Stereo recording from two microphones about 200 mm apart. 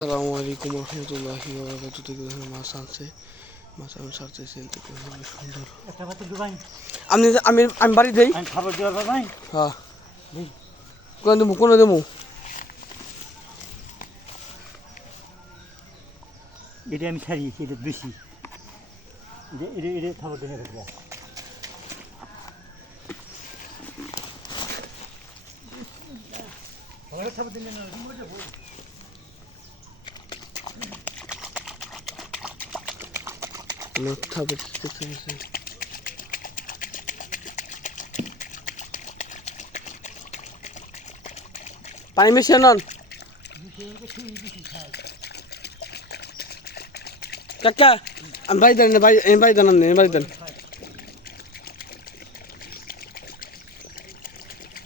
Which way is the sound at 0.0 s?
Centre (ahead or behind).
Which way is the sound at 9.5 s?
20° left (ahead or behind).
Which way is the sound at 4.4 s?
10° right (ahead or behind).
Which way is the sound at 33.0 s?
10° right (ahead or behind).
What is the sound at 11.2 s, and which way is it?
A man's voice, 20° left (ahead or behind).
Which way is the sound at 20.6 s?
10° right (ahead or behind).